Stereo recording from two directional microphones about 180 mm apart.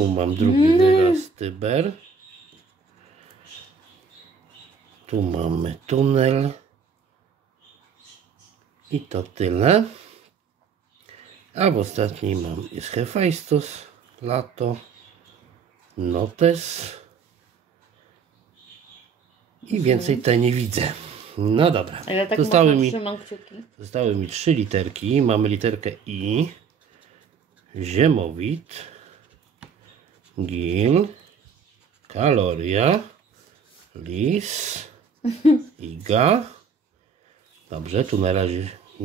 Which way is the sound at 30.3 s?
40° right (ahead or behind).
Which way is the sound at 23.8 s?
40° right (ahead or behind).